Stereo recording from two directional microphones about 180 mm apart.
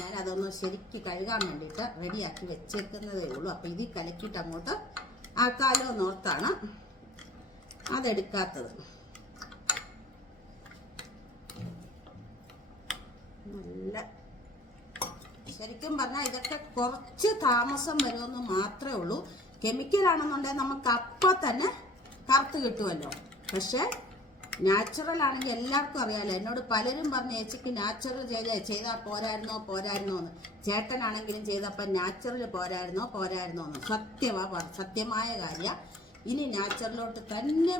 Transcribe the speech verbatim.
ഞാൻ അതൊന്ന് ശരിക്ക് കഴുകാൻ വേണ്ടിയിട്ട് റെഡിയാക്കി വെച്ചേക്കുന്നതേ ഉള്ളൂ. അപ്പോൾ ഇതിൽ കലക്കിയിട്ട് അങ്ങോട്ട് ആക്കാലോ എന്നോർത്താണ് അതെടുക്കാത്തത്. നല്ല ശരിക്കും പറഞ്ഞാൽ ഇതൊക്കെ കുറച്ച് താമസം വരുമെന്ന് മാത്രമേ ഉള്ളൂ. കെമിക്കലാണെന്നുണ്ടെങ്കിൽ നമുക്ക് അപ്പം തന്നെ കറുത്ത് കിട്ടുമല്ലോ. പക്ഷെ നാച്ചുറൽ ആണെങ്കിൽ എല്ലാവർക്കും അറിയാമല്ലോ. എന്നോട് പലരും പറഞ്ഞു ചേച്ചിക്ക് നാച്ചുറൽ ചെയ്ത ചെയ്താൽ പോരായിരുന്നോ പോരായിരുന്നോ എന്ന്. ചേട്ടനാണെങ്കിലും ചെയ്തപ്പോൾ നാച്ചുറൽ പോരായിരുന്നോ പോരായിരുന്നോ എന്ന്. സത്യമാ സത്യമായ കാര്യം. ഇനി നാച്ചുറലോട്ട് തന്നെ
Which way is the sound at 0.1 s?
20° left (ahead or behind).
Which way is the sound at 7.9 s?
20° left (ahead or behind).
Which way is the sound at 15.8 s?
20° left (ahead or behind).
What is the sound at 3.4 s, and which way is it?
A woman's voice, 20° left (ahead or behind).